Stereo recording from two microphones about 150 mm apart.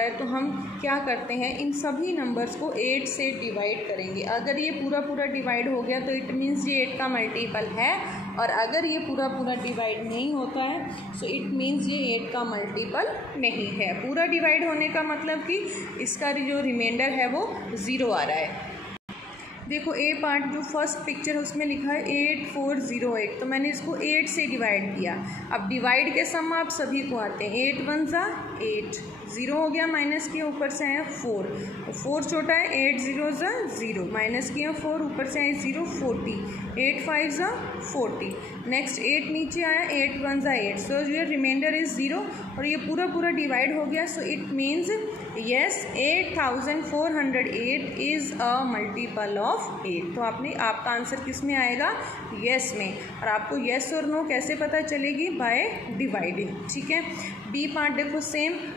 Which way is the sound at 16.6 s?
15° left (ahead or behind).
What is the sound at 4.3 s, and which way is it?
A woman's voice, 20° left (ahead or behind).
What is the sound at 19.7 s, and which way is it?
A woman's voice, 15° left (ahead or behind).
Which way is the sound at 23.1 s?
15° left (ahead or behind).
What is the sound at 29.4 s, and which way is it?
A woman's voice, 15° left (ahead or behind).